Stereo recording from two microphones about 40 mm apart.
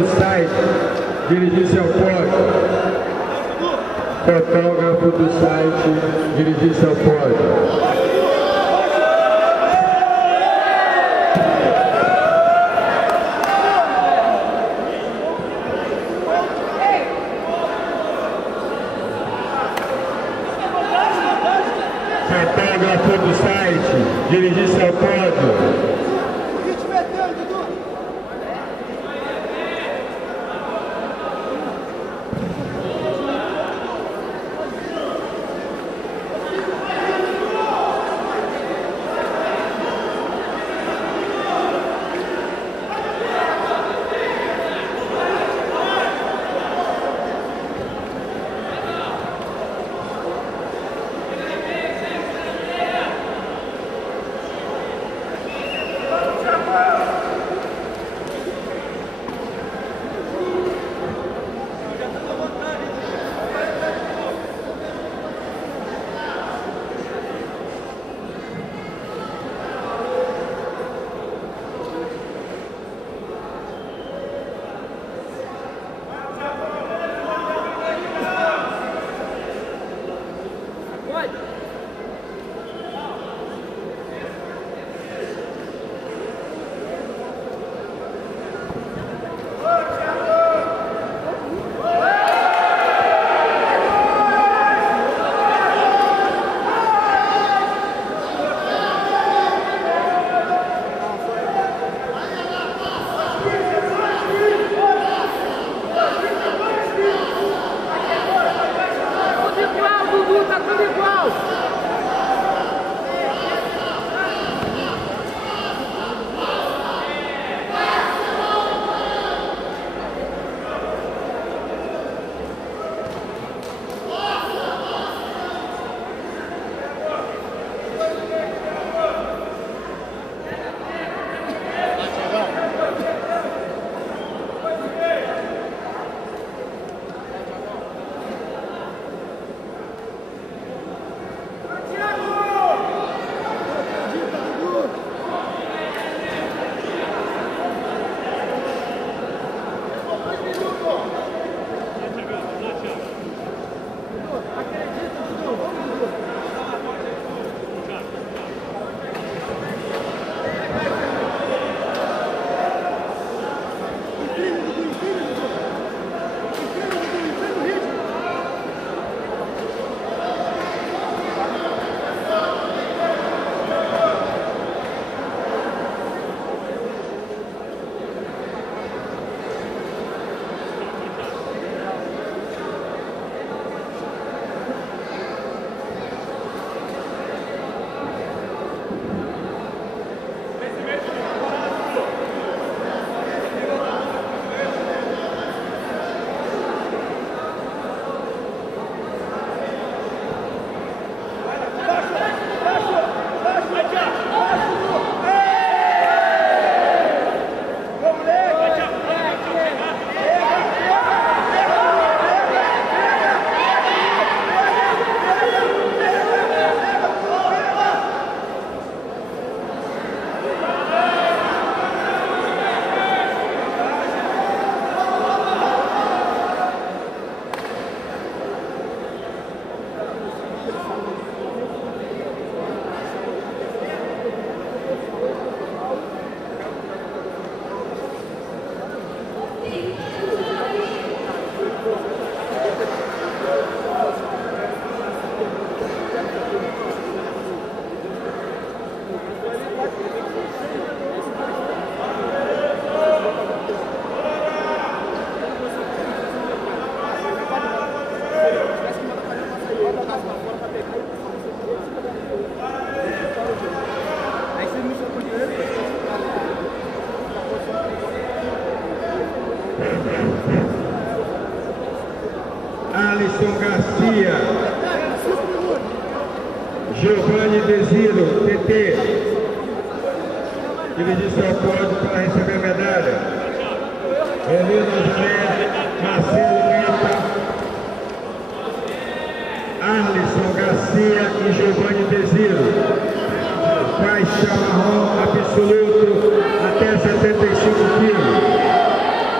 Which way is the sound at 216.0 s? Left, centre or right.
Right.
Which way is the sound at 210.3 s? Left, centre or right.
Right.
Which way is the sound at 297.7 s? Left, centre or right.
Centre.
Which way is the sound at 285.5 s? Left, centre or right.
Centre.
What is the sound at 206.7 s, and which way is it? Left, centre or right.
Crowd, right.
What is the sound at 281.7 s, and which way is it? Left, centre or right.
A man's voice, right.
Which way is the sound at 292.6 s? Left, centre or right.
Centre.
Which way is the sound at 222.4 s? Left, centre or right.
Centre.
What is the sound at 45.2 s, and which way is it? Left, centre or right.
Chatter, centre.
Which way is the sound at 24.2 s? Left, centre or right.
Right.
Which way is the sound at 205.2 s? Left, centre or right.
Right.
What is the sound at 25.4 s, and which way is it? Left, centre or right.
A man's voice, centre.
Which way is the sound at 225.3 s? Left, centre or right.
Centre.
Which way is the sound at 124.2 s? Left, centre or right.
Centre.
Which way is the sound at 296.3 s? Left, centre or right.
Centre.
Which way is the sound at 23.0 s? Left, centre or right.
Right.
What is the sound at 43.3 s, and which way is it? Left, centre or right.
Crowd, centre.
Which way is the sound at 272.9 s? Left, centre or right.
Right.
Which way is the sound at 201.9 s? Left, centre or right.
Right.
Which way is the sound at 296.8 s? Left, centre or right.
Right.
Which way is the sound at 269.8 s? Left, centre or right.
Right.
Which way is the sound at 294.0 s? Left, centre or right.
Right.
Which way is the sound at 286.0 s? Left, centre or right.
Right.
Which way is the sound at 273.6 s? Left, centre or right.
Right.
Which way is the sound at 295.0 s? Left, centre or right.
Centre.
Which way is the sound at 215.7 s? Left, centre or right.
Centre.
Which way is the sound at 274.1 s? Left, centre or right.
Right.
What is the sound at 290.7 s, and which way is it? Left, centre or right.
Speech, right.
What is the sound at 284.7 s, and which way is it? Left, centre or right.
Speech, right.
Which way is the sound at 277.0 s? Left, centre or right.
Centre.